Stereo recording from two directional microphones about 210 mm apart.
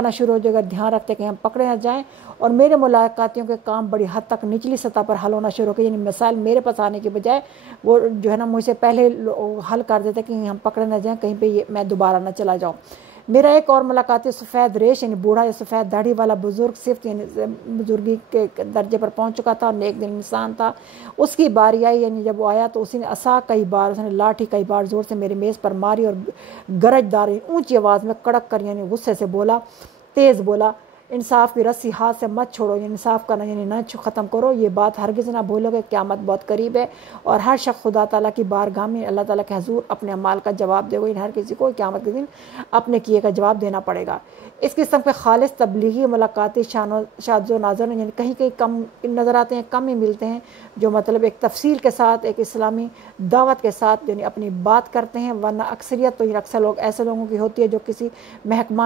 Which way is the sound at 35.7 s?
5° right (ahead or behind).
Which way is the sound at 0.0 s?
5° right (ahead or behind).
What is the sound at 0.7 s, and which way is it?
A woman's voice, 30° right (ahead or behind).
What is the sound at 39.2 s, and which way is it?
A woman's voice, 5° right (ahead or behind).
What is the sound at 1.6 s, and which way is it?
A woman's voice, 10° right (ahead or behind).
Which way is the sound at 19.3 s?
5° right (ahead or behind).